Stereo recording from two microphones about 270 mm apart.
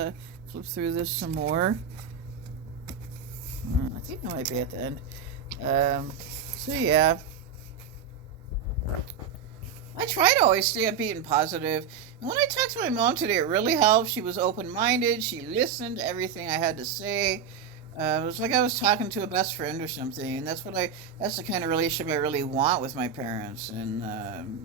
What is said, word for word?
uh, flip through this some more. Uh, I think it might be at the end. Um, so yeah. I try to always stay upbeat and positive. And when I talked to my mom today, it really helped. She was open-minded. She listened to everything I had to say. Uh, it was like I was talking to a best friend or something. And that's what I, that's the kind of relationship I really want with my parents. And, um,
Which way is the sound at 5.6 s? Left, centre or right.
Centre.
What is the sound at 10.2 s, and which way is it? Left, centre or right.
Speech, centre.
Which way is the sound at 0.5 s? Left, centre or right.
Right.